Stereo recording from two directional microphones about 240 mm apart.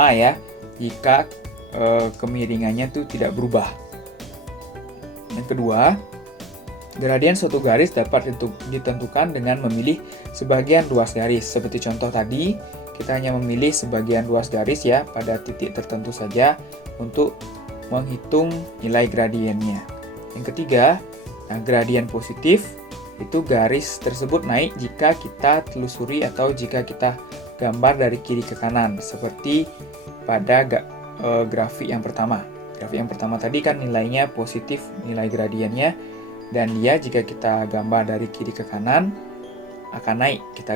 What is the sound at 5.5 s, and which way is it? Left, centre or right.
Speech, left.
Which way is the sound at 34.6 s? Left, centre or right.
Centre.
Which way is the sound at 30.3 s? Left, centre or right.
Left.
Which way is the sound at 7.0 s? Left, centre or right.
Left.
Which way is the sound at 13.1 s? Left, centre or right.
Left.